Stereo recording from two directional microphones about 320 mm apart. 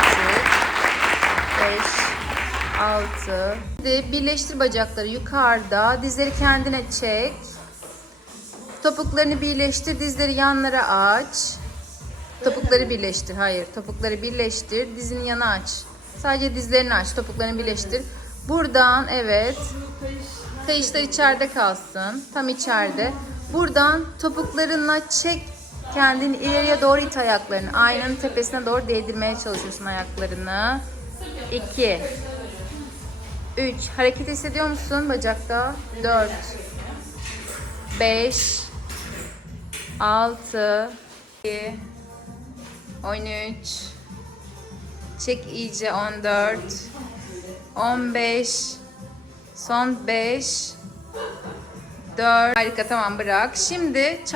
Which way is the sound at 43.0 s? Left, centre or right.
Centre.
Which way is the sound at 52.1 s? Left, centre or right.
Centre.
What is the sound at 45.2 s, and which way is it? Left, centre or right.
A woman's voice, centre.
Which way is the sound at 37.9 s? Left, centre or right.
Centre.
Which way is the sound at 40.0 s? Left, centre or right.
Centre.